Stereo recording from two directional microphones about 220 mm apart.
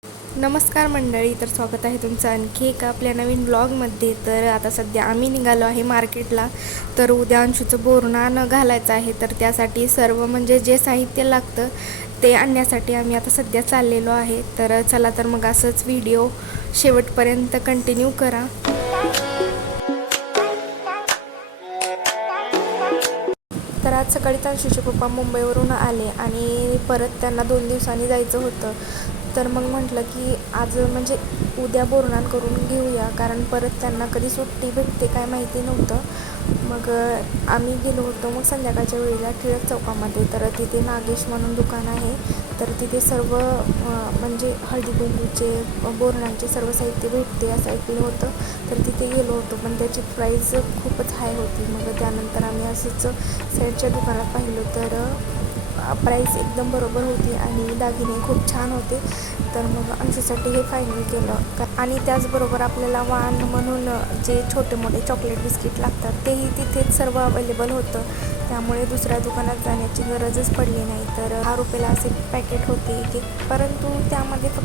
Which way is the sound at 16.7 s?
55° right (ahead or behind).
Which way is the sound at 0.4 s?
55° right (ahead or behind).